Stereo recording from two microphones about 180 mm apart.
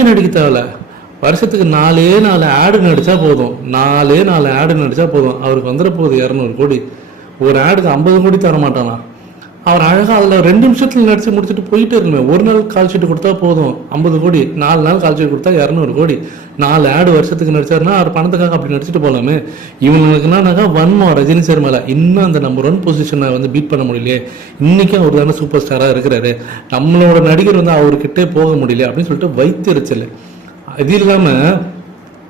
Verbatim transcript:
நடிக்க தேவையில்ல, வருஷத்துக்கு நாலே நாலு ஆடு நடித்தா போதும், நாலே நாலு ஆடு நடித்தா போதும், அவருக்கு வந்துட போகுது இரநூறு கோடி. ஒரு ஆடுக்கு ஐம்பது கோடி தர மாட்டானா? அவர் அழகாக அதில் ரெண்டு நிமிஷத்தில் நடித்து முடிச்சுட்டு போயிட்டே இருக்கணுமே. ஒரு நாள் கால் ஷீட்டு கொடுத்தா போதும் ஐம்பது கோடி, நாலு நாள் கால் ஷீட் கொடுத்தா இரநூறு கோடி, நாலு ஆடு வருஷத்துக்கு நடிச்சாருன்னா அவர் பணத்துக்காக அப்படி நடிச்சுட்டு போகலாமே. இவங்களுக்குனாக்கா வன்மம் ரஜினி சார் மேலே. இன்னும் அந்த நம்பர் ஒன் பொசிஷனை வந்து பீட் பண்ண முடியலையே, இன்றைக்கும் அவர் தானே சூப்பர் ஸ்டாராக இருக்கிறாரு, நம்மளோட நடிகர் வந்து அவர்கிட்டே போக முடியல அப்படின்னு சொல்லிட்டு வைத்திருச்சல. இது இல்லாமல்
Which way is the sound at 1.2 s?
55° right (ahead or behind).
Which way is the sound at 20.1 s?
60° right (ahead or behind).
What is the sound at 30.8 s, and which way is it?
A man's voice, 50° right (ahead or behind).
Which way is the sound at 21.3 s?
45° right (ahead or behind).